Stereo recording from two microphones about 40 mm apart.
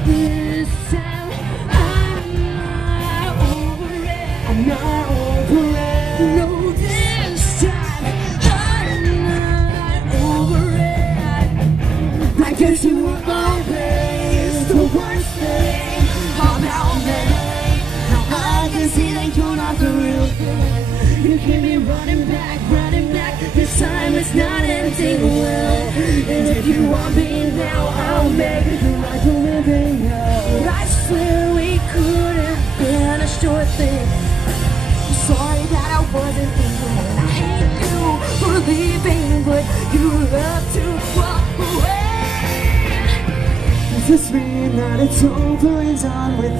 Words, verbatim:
This time I'm not over it. I'm not over it. No, this time I'm not over it. I guess you were always the worst thing about me. Now I can see that you're not the real thing. You keep me running back, running back. This time it's not ending well. And if you want me now, I'll make it like a living hell. I swear we could have been a sure thing. I'm sorry that I wasn't thinking, and I hate you for leaving, but you love to walk away. Does this mean that it's over and done with?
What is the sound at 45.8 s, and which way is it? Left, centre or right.
Music, centre.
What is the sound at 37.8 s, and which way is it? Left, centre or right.
Music, centre.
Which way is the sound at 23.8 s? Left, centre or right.
Centre.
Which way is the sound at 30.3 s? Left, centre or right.
Centre.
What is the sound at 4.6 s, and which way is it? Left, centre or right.
Music, centre.